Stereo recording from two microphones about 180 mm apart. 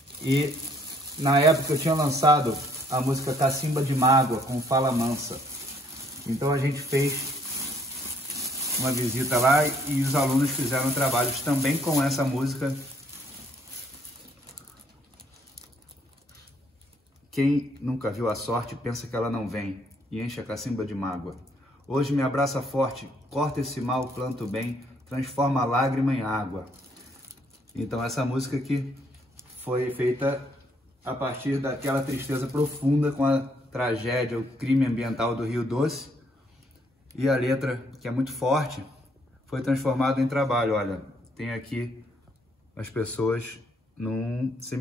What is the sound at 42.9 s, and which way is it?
Speech, 10° left (ahead or behind).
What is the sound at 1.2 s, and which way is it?
Speech, 20° right (ahead or behind).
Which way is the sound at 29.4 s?
10° right (ahead or behind).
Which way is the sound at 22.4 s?
Centre (ahead or behind).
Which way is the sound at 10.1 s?
Centre (ahead or behind).